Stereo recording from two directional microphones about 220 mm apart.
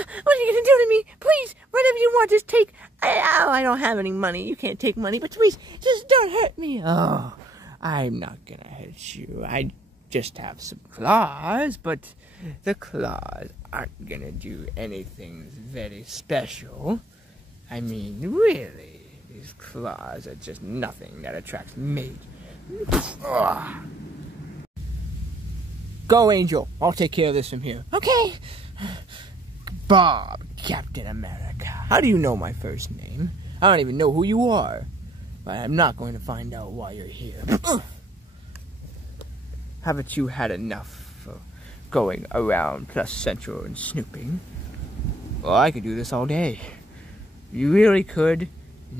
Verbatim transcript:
What are you going to do to me? Please, whatever you want, just take... I, oh, I don't have any money. You can't take money, but please, just don't hurt me. Oh, I'm not going to hurt you. I just have some claws, but the claws aren't going to do anything very special. I mean, really, these claws are just nothing that attracts me. Ugh. Go, Angel. I'll take care of this from here. Okay. Bob, Captain America. How do you know my first name? I don't even know who you are. But I'm not going to find out why you're here. Haven't you had enough of going around Plus Central and snooping? Well, I could do this all day. You really could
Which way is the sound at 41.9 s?
5° left (ahead or behind).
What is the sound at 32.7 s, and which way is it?
Speech, 15° right (ahead or behind).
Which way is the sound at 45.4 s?
Centre (ahead or behind).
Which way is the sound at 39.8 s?
10° left (ahead or behind).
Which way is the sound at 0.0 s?
5° right (ahead or behind).